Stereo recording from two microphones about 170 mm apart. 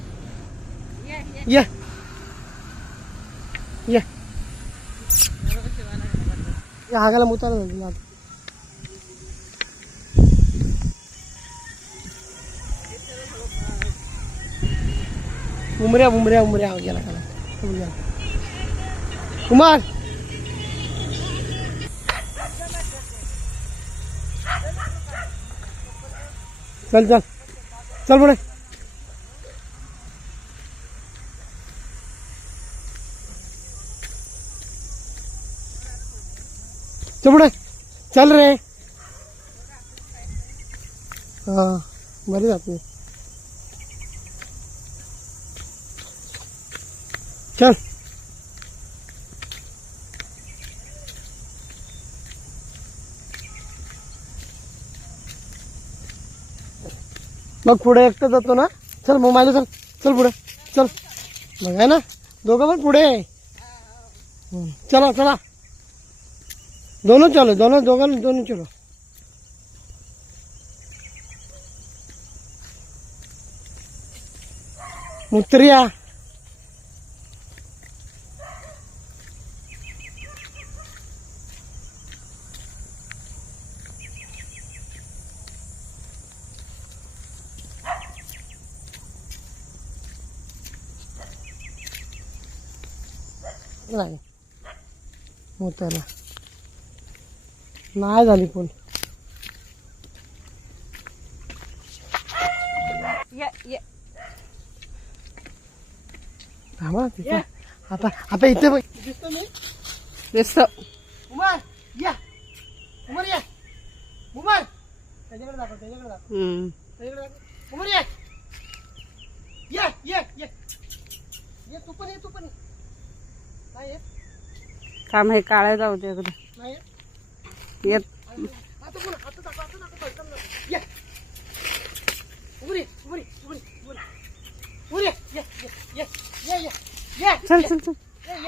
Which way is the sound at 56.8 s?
25° right (ahead or behind).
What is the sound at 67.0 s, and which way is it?
Speech, 15° right (ahead or behind).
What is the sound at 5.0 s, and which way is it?
Mouse, 5° right (ahead or behind).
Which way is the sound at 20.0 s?
50° right (ahead or behind).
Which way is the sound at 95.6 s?
20° right (ahead or behind).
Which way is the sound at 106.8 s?
Centre (ahead or behind).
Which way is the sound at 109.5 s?
30° left (ahead or behind).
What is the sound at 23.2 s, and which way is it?
Bow-wow, centre (ahead or behind).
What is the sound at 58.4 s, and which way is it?
Speech, 10° right (ahead or behind).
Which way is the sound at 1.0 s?
Centre (ahead or behind).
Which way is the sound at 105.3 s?
60° left (ahead or behind).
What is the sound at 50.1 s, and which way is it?
Cricket, 80° left.